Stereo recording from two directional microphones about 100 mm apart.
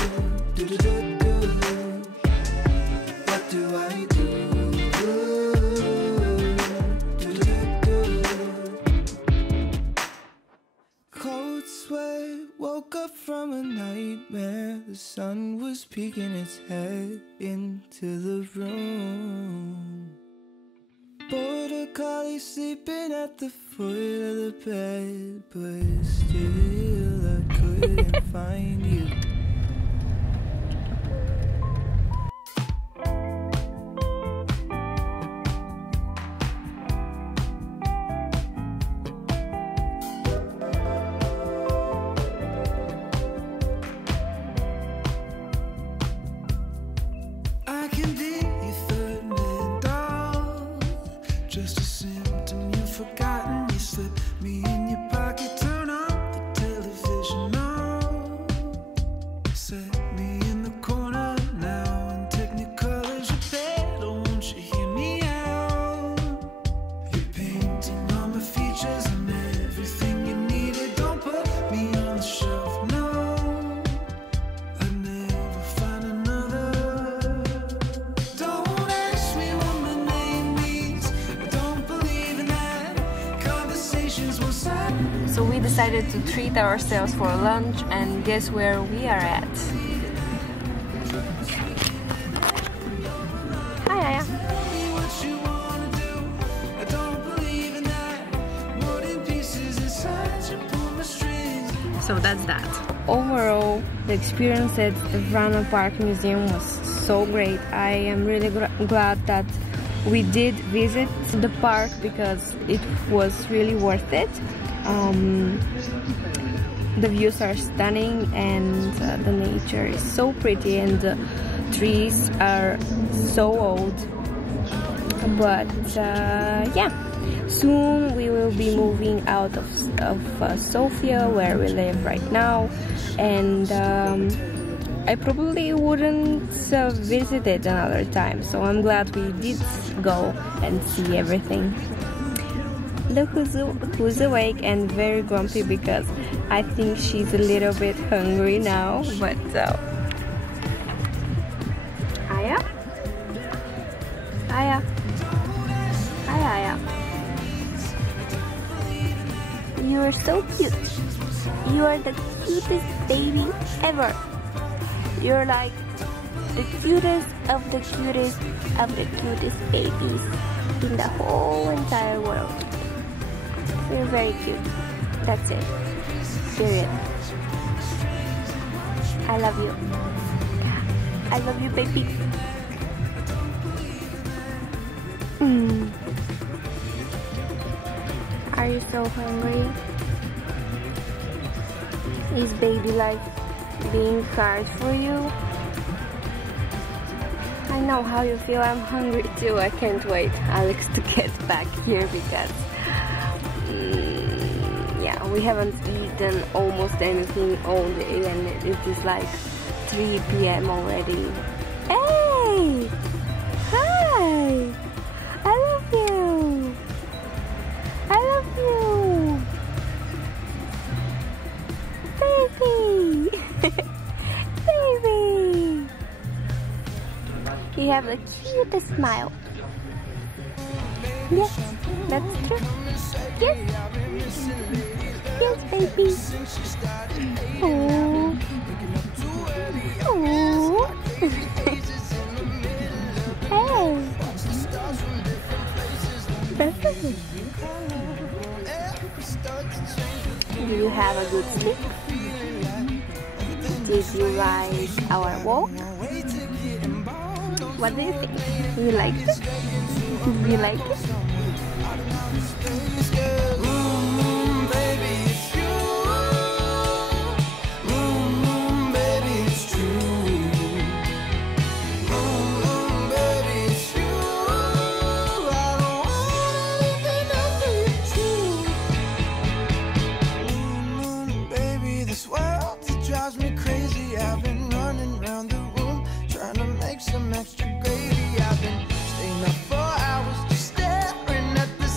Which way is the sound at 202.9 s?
25° right (ahead or behind).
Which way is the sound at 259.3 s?
Centre (ahead or behind).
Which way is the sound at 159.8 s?
25° right (ahead or behind).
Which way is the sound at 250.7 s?
25° right (ahead or behind).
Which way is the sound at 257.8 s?
30° right (ahead or behind).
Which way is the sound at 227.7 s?
25° right (ahead or behind).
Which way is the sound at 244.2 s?
Centre (ahead or behind).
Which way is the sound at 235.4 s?
30° right (ahead or behind).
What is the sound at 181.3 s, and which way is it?
Speech, 25° right (ahead or behind).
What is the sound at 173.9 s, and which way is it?
Music, 30° right (ahead or behind).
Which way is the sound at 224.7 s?
30° right (ahead or behind).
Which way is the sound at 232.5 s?
40° right (ahead or behind).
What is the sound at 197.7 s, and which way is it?
Speech, 25° right (ahead or behind).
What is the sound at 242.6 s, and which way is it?
Music, centre (ahead or behind).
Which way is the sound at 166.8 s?
25° right (ahead or behind).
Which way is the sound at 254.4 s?
35° right (ahead or behind).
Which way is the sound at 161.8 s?
30° right (ahead or behind).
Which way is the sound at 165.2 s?
30° right (ahead or behind).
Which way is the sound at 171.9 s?
35° right (ahead or behind).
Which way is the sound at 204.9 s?
25° right (ahead or behind).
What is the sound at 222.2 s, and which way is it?
Music, 25° right (ahead or behind).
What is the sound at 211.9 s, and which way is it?
Music, 25° right (ahead or behind).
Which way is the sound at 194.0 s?
25° right (ahead or behind).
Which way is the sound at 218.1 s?
25° right (ahead or behind).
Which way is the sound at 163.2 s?
25° right (ahead or behind).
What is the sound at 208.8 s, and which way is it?
Speech, 20° right (ahead or behind).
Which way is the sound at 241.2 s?
40° right (ahead or behind).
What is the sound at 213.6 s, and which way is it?
Music, 35° right (ahead or behind).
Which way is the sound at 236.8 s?
Centre (ahead or behind).